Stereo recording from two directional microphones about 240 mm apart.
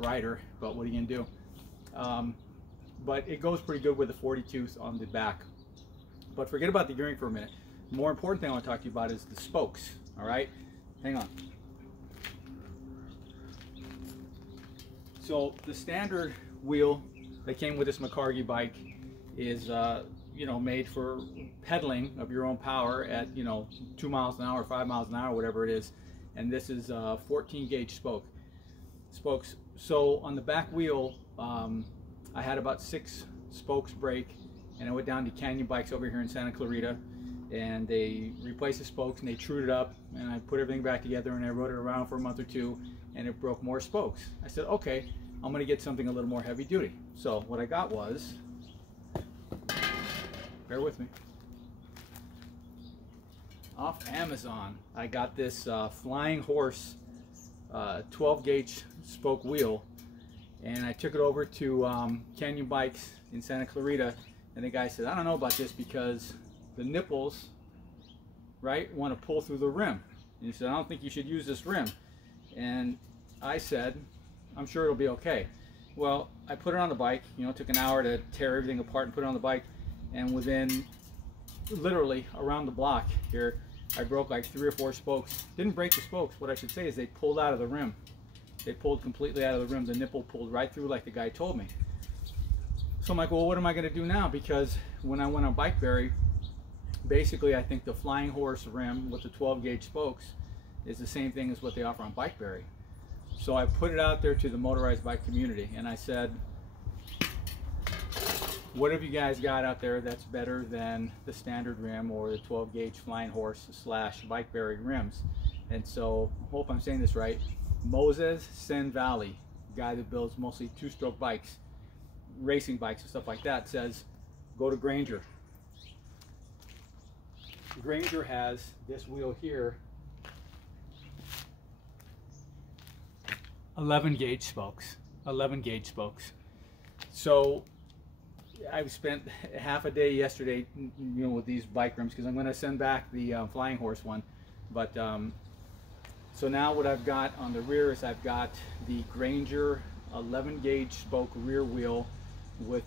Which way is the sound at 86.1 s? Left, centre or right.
Centre.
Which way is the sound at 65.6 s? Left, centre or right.
Centre.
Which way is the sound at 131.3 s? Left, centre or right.
Centre.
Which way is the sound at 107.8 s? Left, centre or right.
Centre.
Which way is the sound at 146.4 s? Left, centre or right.
Centre.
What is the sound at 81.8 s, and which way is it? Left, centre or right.
Speech, centre.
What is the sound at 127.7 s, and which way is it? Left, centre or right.
Speech, centre.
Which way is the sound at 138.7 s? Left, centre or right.
Centre.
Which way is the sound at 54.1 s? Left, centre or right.
Centre.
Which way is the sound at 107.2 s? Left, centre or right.
Centre.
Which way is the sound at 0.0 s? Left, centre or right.
Centre.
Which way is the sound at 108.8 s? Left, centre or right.
Centre.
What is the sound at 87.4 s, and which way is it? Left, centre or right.
Speech, centre.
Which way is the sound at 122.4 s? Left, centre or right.
Centre.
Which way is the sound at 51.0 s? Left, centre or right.
Centre.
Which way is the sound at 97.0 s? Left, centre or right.
Centre.